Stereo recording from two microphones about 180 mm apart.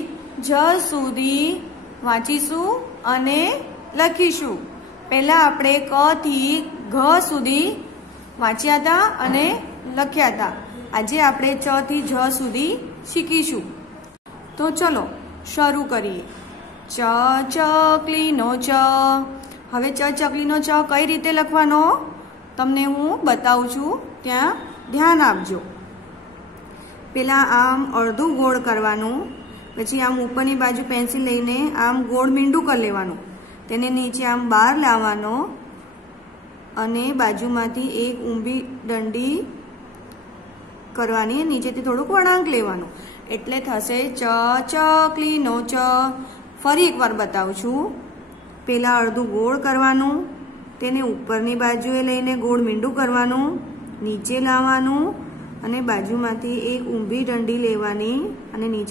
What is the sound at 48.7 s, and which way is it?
A woman's voice, 15° left (ahead or behind).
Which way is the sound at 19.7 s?
20° left (ahead or behind).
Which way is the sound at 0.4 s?
20° left (ahead or behind).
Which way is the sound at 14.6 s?
20° left (ahead or behind).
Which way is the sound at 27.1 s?
20° left (ahead or behind).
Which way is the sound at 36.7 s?
20° left (ahead or behind).